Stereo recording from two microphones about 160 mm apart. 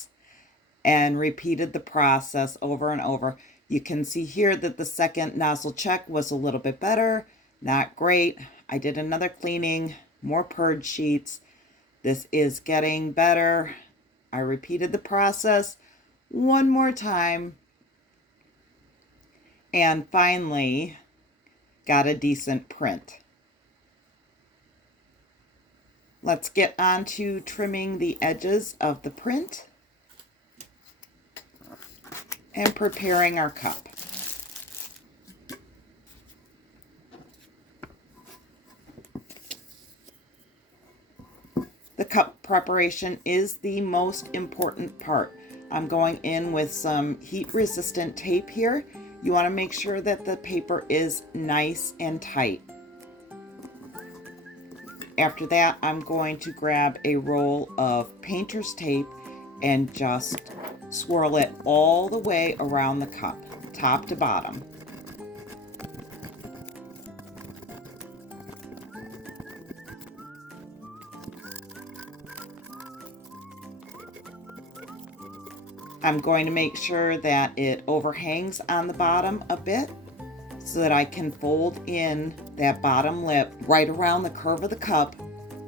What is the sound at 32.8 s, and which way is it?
Speech, 55° left (ahead or behind).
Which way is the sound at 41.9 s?
55° left (ahead or behind).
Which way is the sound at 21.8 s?
55° left (ahead or behind).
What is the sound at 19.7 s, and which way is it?
Speech, 55° left (ahead or behind).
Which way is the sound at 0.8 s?
55° left (ahead or behind).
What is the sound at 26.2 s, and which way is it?
Speech, 55° left (ahead or behind).